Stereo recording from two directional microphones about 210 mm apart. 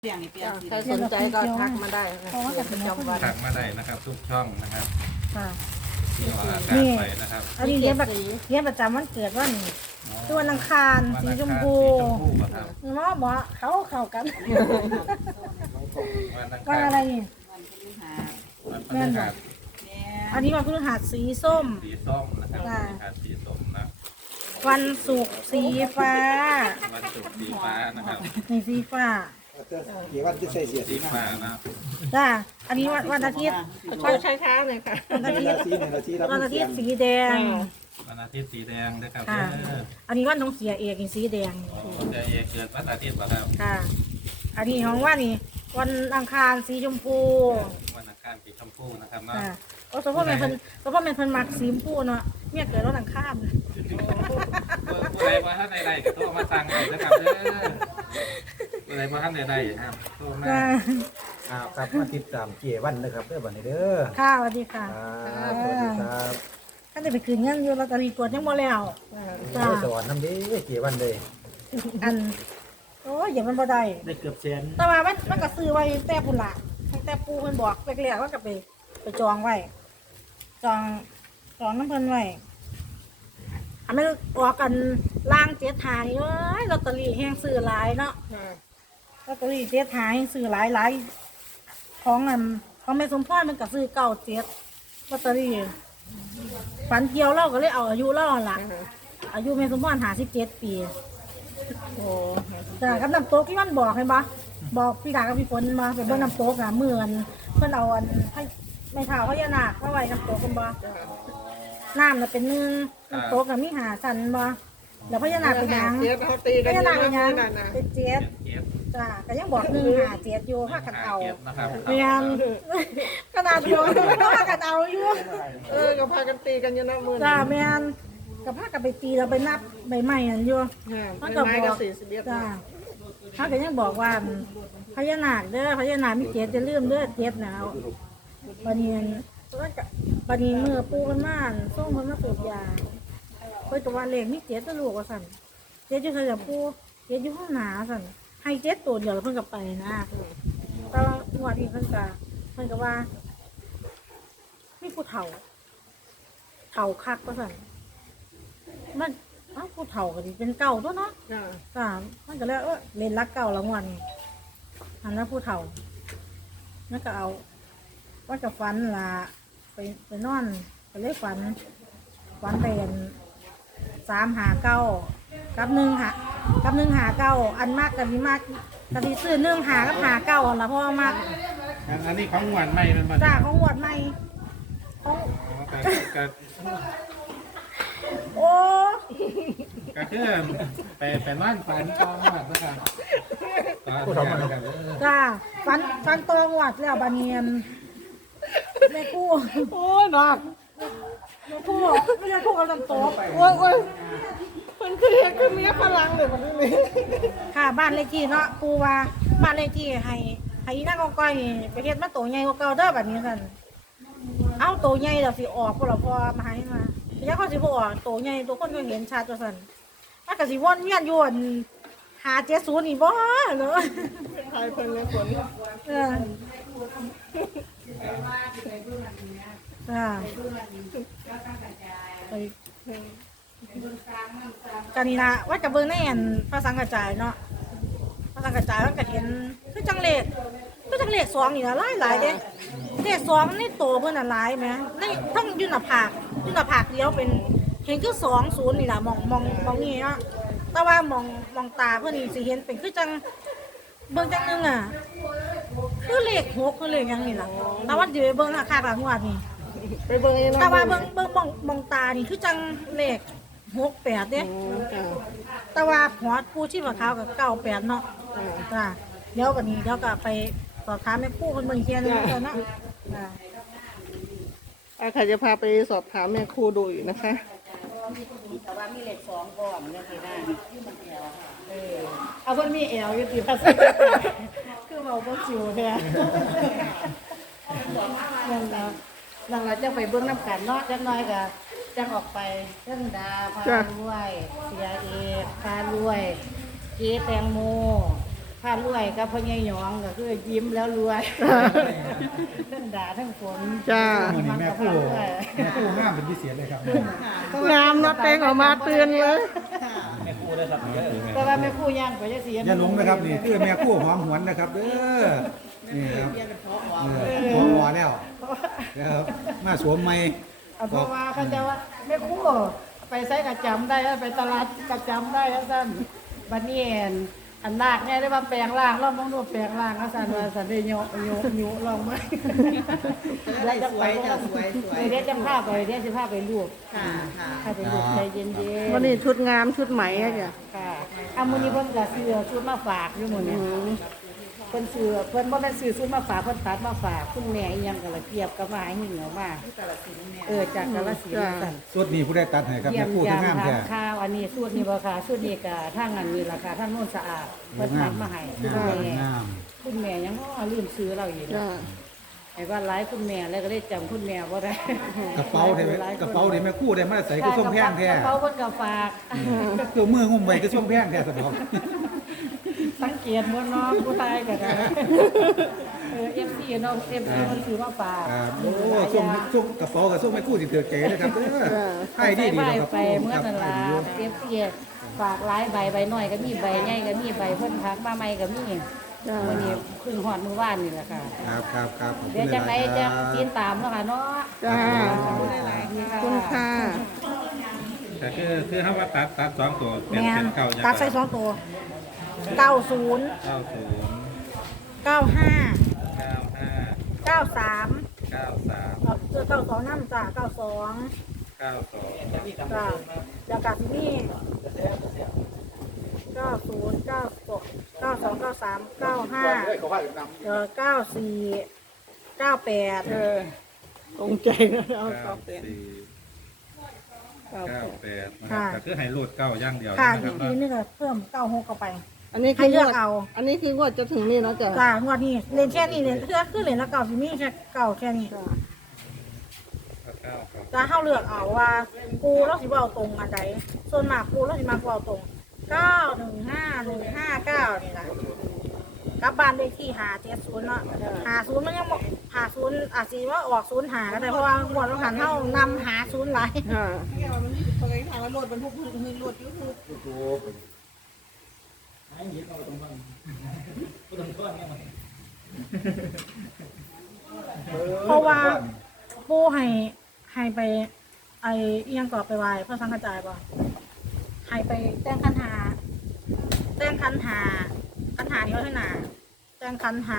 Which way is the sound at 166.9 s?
10° right (ahead or behind).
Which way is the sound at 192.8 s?
50° left (ahead or behind).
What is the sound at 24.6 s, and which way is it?
Speech, 10° right (ahead or behind).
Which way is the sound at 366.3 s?
60° right (ahead or behind).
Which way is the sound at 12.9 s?
5° left (ahead or behind).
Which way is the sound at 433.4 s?
25° right (ahead or behind).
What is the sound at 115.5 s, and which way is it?
A man's voice, 40° left (ahead or behind).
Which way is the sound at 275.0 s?
40° left (ahead or behind).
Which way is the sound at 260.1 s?
35° left (ahead or behind).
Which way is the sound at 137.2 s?
5° right (ahead or behind).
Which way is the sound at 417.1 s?
10° left (ahead or behind).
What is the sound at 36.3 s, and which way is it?
Speech, 5° left (ahead or behind).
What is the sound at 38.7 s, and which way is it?
Speech, 60° right (ahead or behind).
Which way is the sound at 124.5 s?
Centre (ahead or behind).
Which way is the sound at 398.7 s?
50° left (ahead or behind).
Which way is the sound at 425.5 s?
Centre (ahead or behind).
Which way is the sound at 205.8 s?
25° left (ahead or behind).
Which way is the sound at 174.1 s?
10° right (ahead or behind).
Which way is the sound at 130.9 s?
40° left (ahead or behind).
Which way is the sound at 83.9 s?
10° right (ahead or behind).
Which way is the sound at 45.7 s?
5° right (ahead or behind).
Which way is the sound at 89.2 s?
5° right (ahead or behind).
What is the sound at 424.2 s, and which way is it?
Speech, 25° right (ahead or behind).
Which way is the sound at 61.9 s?
10° left (ahead or behind).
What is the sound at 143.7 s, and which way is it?
Speech, 10° right (ahead or behind).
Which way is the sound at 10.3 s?
10° left (ahead or behind).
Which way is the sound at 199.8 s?
25° left (ahead or behind).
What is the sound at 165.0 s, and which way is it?
A woman's voice, 10° right (ahead or behind).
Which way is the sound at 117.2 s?
40° left (ahead or behind).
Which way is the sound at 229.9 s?
Centre (ahead or behind).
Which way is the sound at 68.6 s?
5° right (ahead or behind).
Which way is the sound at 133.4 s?
10° right (ahead or behind).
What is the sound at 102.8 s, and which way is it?
Speech, 10° right (ahead or behind).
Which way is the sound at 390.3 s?
Centre (ahead or behind).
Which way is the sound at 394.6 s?
10° right (ahead or behind).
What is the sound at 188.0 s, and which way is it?
Child singing, 10° right (ahead or behind).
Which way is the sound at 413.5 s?
10° left (ahead or behind).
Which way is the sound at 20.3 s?
Centre (ahead or behind).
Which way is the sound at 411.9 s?
45° left (ahead or behind).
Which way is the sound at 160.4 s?
5° right (ahead or behind).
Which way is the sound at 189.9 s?
55° right (ahead or behind).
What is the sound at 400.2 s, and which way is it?
A woman's voice, centre (ahead or behind).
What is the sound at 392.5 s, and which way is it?
A woman's voice, centre (ahead or behind).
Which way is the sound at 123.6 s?
45° left (ahead or behind).